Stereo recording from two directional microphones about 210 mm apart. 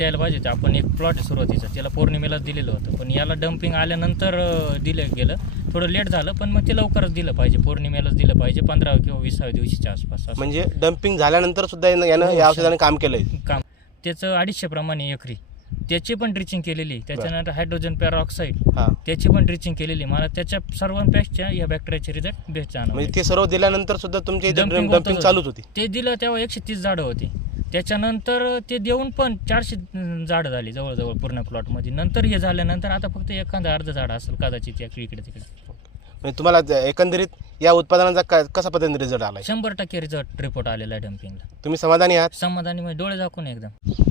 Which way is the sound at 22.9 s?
15° right (ahead or behind).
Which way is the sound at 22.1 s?
50° left (ahead or behind).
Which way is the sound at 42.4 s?
50° left (ahead or behind).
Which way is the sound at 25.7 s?
50° left (ahead or behind).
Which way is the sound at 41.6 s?
15° right (ahead or behind).